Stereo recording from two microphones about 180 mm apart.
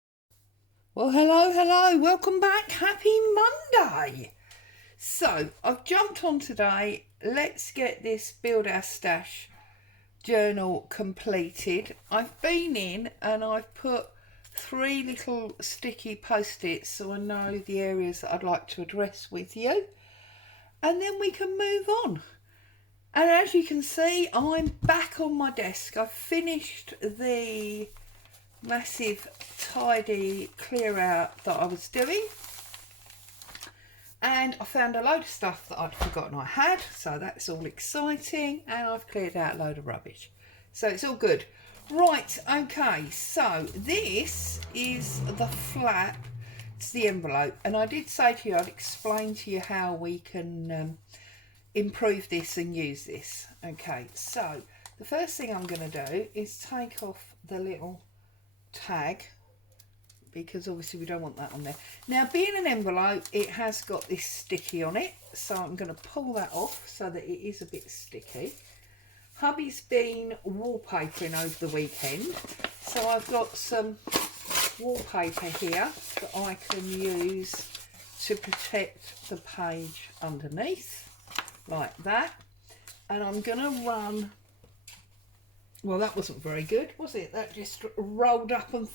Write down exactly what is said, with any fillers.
Well, hello, hello, welcome back. Happy Monday. So, I've jumped on today. Let's get this Build Our Stash journal completed. I've been in and I've put three little sticky post-its so I know the areas that I'd like to address with you. And then we can move on. And as you can see, I'm back on my desk. I've finished the massive tidy clear out that I was doing, and I found a load of stuff that I'd forgotten I had, so that's all exciting, and I've cleared out a load of rubbish, so it's all good. Right, okay, so this is the flap, it's the envelope, and I did say to you I'd explain to you how we can um, improve this and use this. Okay, so the first thing I'm going to do is take off the little tag, because obviously we don't want that on there. Now, being an envelope, it has got this sticky on it, so I'm going to pull that off so that it is a bit sticky. Hubby's been wallpapering over the weekend, so I've got some wallpaper here that I can use to protect the page underneath, like that. And I'm going to run, well, that wasn't very good, was it? That just rolled up and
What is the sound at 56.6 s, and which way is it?
Speech, 55° left (ahead or behind).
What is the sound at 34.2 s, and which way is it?
Speech, 50° left (ahead or behind).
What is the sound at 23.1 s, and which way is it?
Speech, 50° left (ahead or behind).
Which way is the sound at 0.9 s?
30° left (ahead or behind).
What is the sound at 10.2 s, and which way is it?
Speech, 50° left (ahead or behind).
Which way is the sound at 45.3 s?
50° left (ahead or behind).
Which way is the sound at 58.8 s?
55° left (ahead or behind).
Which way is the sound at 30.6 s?
50° left (ahead or behind).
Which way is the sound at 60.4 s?
50° left (ahead or behind).